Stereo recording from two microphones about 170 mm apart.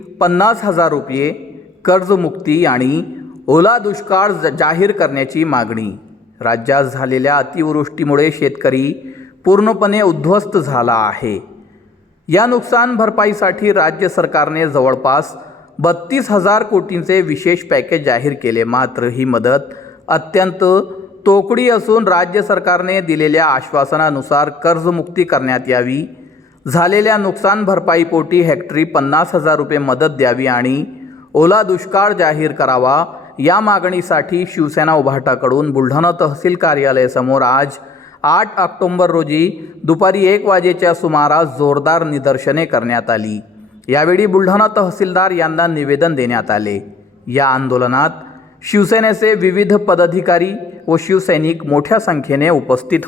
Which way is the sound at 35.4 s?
20° left (ahead or behind).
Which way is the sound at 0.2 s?
20° left (ahead or behind).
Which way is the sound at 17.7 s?
20° left (ahead or behind).